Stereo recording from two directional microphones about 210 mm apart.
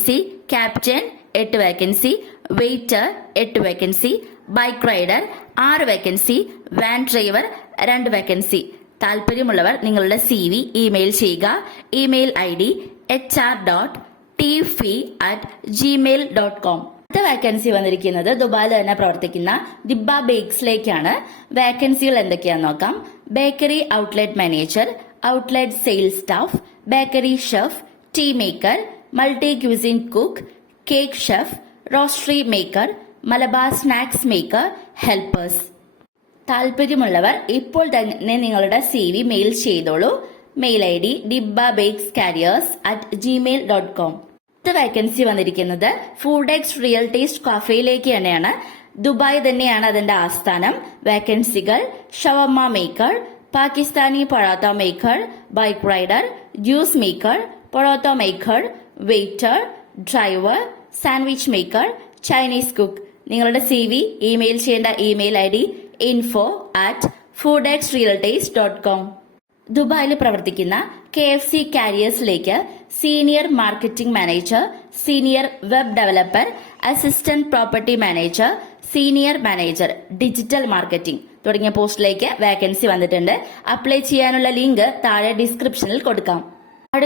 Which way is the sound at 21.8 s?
35° left (ahead or behind).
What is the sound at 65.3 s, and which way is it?
A woman's voice, 40° left (ahead or behind).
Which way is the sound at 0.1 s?
50° left (ahead or behind).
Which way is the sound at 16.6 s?
35° left (ahead or behind).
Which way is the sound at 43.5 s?
30° left (ahead or behind).